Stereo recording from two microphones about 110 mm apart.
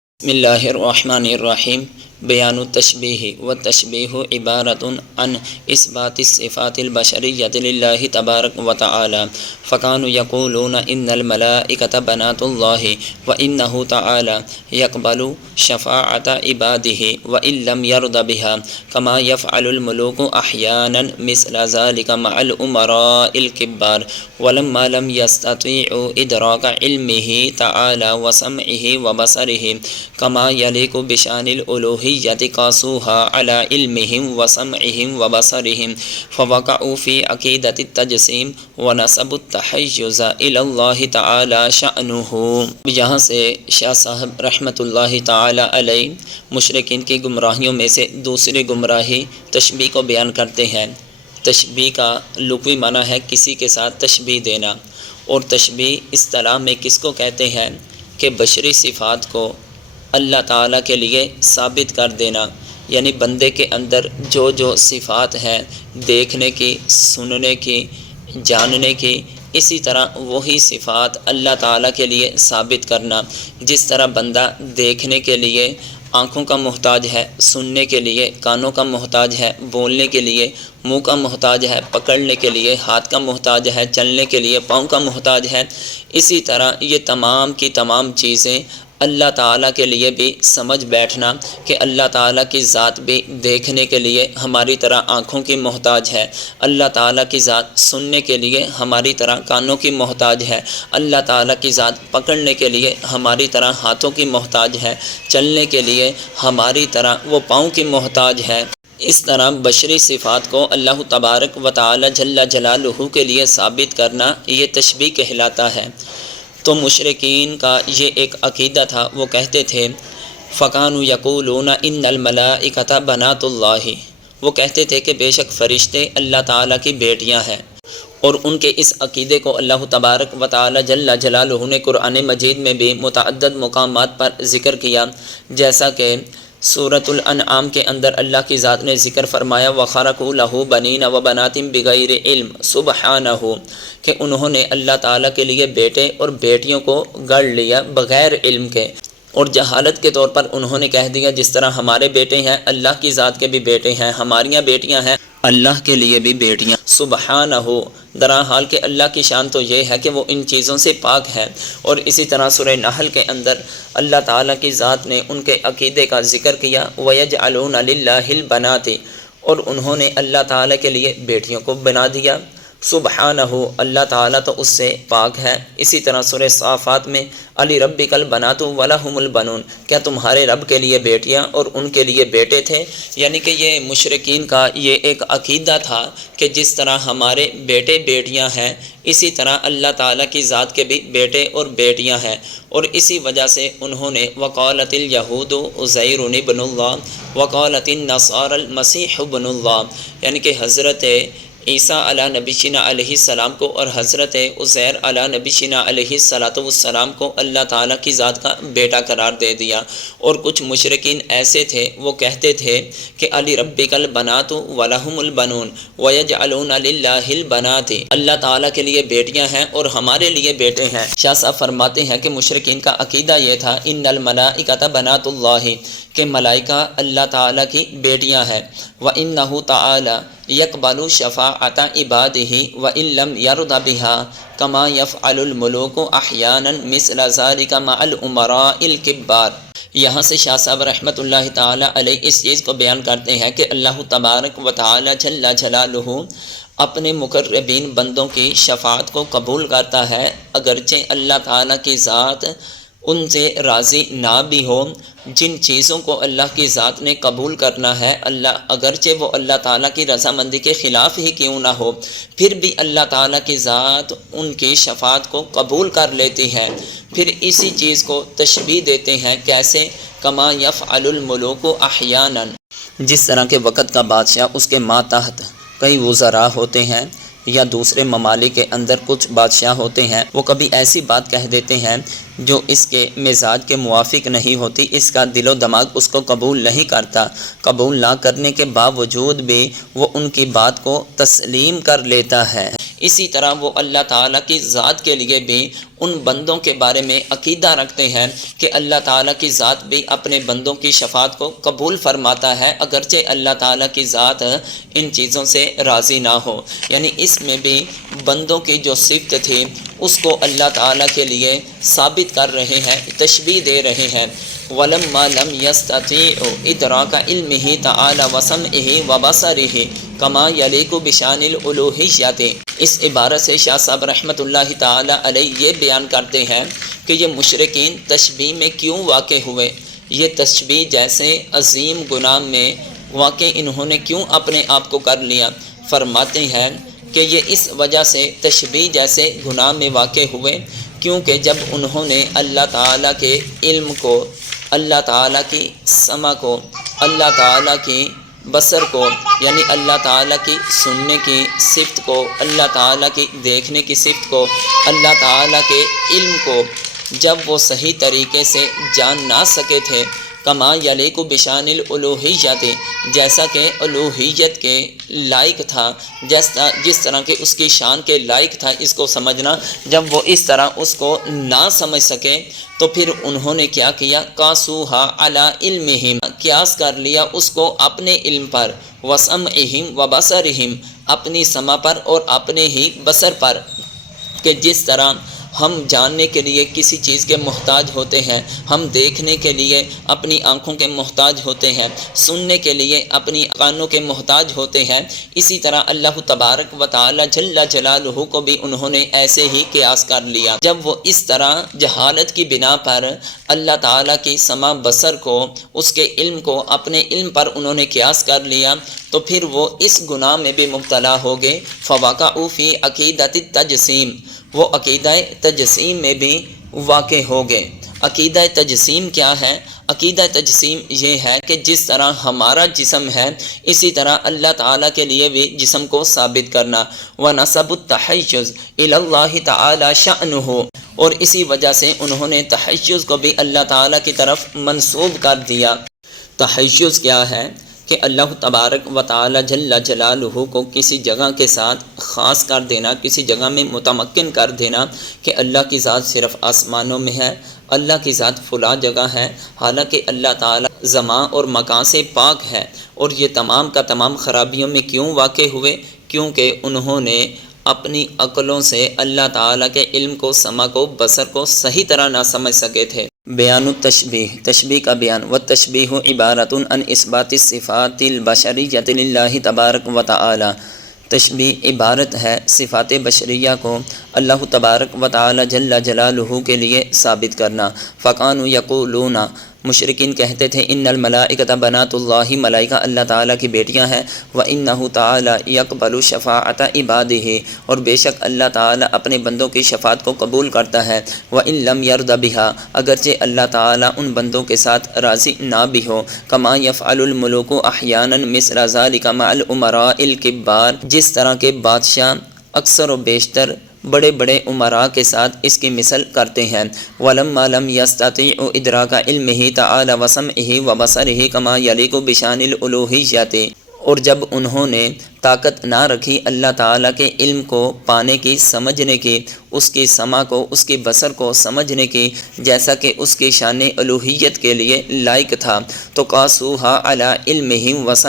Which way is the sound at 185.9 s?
80° left.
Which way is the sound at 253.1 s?
35° left (ahead or behind).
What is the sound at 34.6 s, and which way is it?
A man's voice, 65° left (ahead or behind).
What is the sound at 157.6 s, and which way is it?
A man's voice, 35° left (ahead or behind).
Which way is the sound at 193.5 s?
85° left.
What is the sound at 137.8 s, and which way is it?
A man's voice, 40° left (ahead or behind).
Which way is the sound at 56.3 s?
60° left (ahead or behind).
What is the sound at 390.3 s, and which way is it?
A man's voice, 45° left (ahead or behind).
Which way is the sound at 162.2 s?
30° left (ahead or behind).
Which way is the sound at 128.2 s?
50° left (ahead or behind).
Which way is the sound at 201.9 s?
70° left (ahead or behind).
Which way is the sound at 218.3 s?
50° left (ahead or behind).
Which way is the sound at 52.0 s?
65° left (ahead or behind).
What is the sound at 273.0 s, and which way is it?
Speech, 15° left (ahead or behind).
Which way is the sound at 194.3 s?
55° left (ahead or behind).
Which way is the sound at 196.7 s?
55° left (ahead or behind).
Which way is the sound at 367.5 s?
40° left (ahead or behind).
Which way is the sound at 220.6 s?
45° left (ahead or behind).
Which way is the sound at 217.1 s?
85° left.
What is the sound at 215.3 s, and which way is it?
A man's voice, 50° left (ahead or behind).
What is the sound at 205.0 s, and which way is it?
Speech, 65° left (ahead or behind).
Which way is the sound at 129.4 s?
45° left (ahead or behind).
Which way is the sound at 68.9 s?
65° left (ahead or behind).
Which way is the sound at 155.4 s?
25° left (ahead or behind).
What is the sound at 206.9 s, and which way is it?
A man's voice, 70° left (ahead or behind).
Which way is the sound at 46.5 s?
65° left (ahead or behind).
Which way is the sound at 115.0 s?
65° left (ahead or behind).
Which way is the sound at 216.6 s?
65° left (ahead or behind).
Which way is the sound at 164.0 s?
25° left (ahead or behind).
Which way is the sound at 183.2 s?
70° left (ahead or behind).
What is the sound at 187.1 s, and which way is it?
A man's voice, 75° left (ahead or behind).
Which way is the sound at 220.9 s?
35° left (ahead or behind).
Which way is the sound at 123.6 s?
60° left (ahead or behind).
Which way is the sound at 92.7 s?
55° left (ahead or behind).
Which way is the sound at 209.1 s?
90° left.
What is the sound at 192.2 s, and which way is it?
A man's voice, 90° left.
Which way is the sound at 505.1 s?
30° left (ahead or behind).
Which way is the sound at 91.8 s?
55° left (ahead or behind).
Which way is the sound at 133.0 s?
35° left (ahead or behind).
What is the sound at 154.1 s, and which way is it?
A man's voice, 45° left (ahead or behind).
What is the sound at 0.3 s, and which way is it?
A man's voice, 65° left (ahead or behind).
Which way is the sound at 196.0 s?
85° left.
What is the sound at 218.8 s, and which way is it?
A man's voice, 90° left.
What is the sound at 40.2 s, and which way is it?
Speech, 70° left (ahead or behind).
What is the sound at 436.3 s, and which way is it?
A man's voice, 35° left (ahead or behind).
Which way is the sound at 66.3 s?
65° left (ahead or behind).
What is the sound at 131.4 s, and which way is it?
A man's voice, 55° left (ahead or behind).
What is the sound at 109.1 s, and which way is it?
A man's voice, 60° left (ahead or behind).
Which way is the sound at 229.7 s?
35° left (ahead or behind).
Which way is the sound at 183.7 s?
90° left.